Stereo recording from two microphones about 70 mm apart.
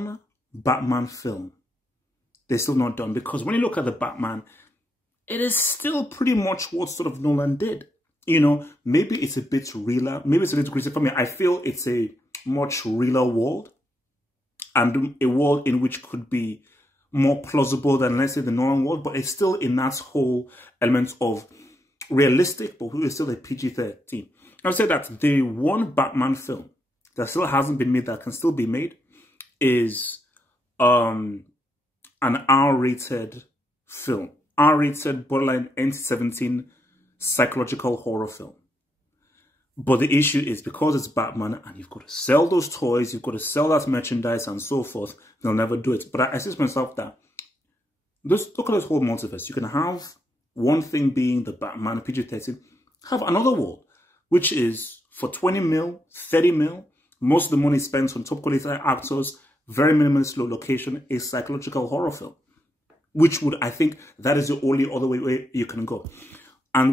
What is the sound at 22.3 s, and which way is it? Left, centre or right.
Speech, left.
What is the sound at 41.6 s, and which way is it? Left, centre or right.
Speech, left.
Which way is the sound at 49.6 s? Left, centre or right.
Left.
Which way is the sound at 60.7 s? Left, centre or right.
Left.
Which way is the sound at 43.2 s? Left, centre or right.
Left.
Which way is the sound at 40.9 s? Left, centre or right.
Left.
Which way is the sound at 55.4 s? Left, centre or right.
Left.